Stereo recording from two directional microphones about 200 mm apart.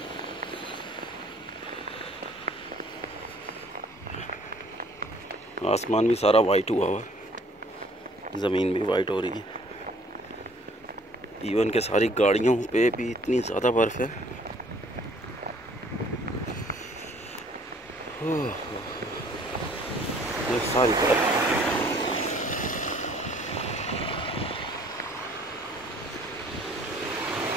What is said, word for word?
आसमान भी सारा वाइट हुआ हुआ, ज़मीन भी वाइट हो रही है। इवन के सारी गाड़ियों पे भी इतनी ज़्यादा बर्फ़ है। ये सारी बर्फ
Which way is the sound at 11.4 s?
30° left (ahead or behind).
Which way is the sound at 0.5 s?
25° left (ahead or behind).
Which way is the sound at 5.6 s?
35° left (ahead or behind).